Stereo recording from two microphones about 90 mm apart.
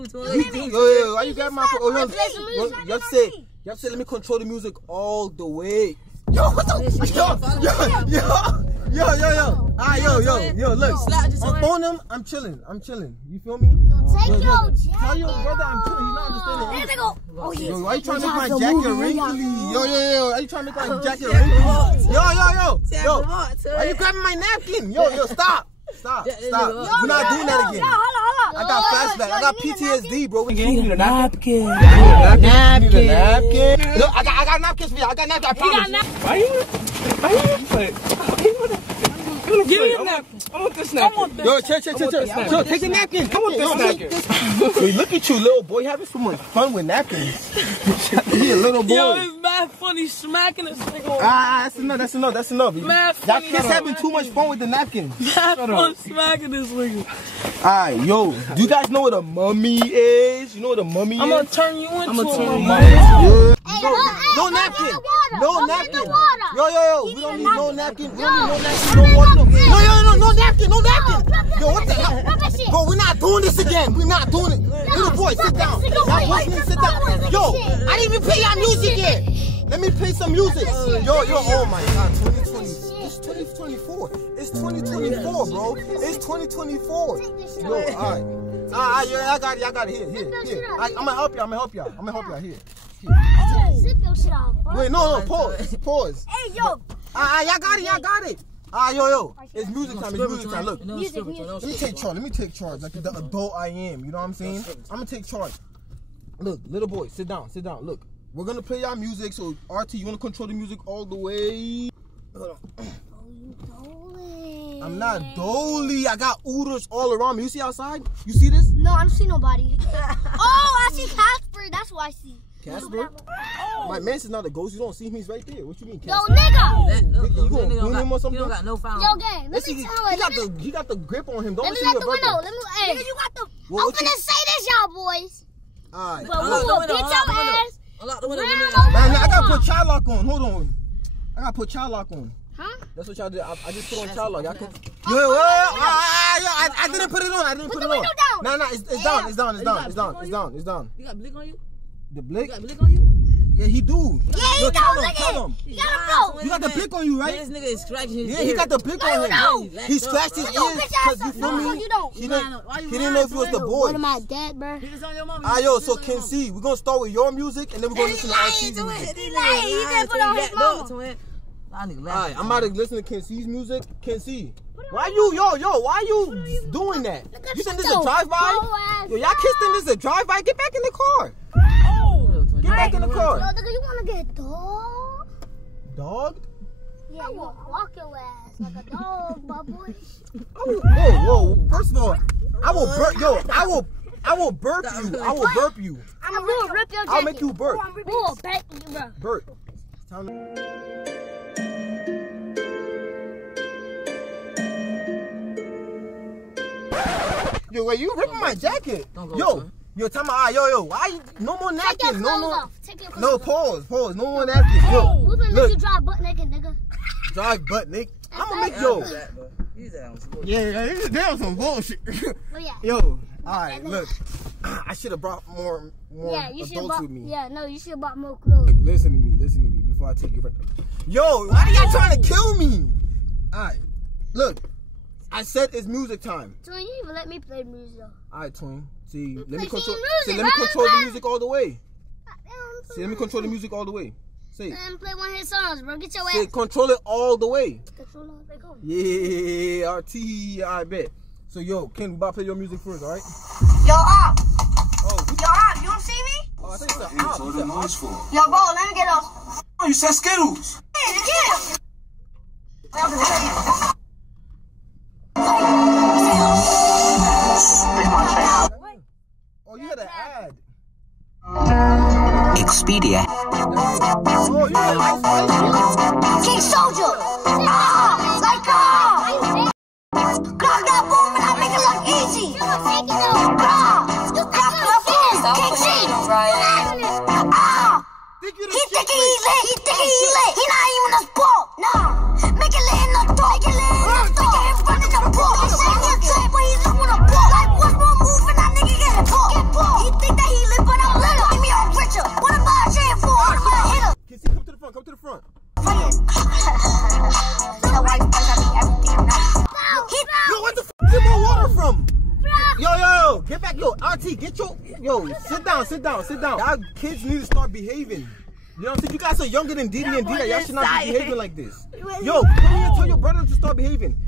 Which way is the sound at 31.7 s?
Centre (ahead or behind).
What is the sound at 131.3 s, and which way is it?
Speech, 10° right (ahead or behind).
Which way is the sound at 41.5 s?
20° right (ahead or behind).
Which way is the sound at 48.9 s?
25° left (ahead or behind).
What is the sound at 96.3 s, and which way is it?
Speech, 5° left (ahead or behind).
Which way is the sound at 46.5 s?
20° right (ahead or behind).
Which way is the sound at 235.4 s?
5° right (ahead or behind).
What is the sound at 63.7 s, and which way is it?
A child's voice, centre (ahead or behind).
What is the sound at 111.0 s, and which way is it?
Speech, 15° right (ahead or behind).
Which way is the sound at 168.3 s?
Centre (ahead or behind).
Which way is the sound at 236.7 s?
10° left (ahead or behind).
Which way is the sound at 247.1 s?
10° right (ahead or behind).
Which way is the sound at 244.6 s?
5° right (ahead or behind).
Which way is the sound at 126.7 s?
5° left (ahead or behind).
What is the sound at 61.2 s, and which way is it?
Speech, 20° left (ahead or behind).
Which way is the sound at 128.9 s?
15° left (ahead or behind).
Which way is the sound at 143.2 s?
Centre (ahead or behind).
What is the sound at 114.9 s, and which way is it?
Speech, 25° right (ahead or behind).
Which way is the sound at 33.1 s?
15° right (ahead or behind).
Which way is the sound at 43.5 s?
5° left (ahead or behind).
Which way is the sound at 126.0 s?
20° left (ahead or behind).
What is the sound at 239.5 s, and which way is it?
Speech, 5° left (ahead or behind).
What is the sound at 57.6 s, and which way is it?
Speech, 25° right (ahead or behind).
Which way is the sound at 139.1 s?
25° right (ahead or behind).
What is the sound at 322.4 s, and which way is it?
Speech, centre (ahead or behind).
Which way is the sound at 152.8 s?
25° right (ahead or behind).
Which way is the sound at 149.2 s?
20° right (ahead or behind).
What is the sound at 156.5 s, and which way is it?
Speech, 25° right (ahead or behind).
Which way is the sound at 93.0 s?
Centre (ahead or behind).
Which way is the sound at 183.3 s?
25° left (ahead or behind).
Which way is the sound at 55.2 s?
30° left (ahead or behind).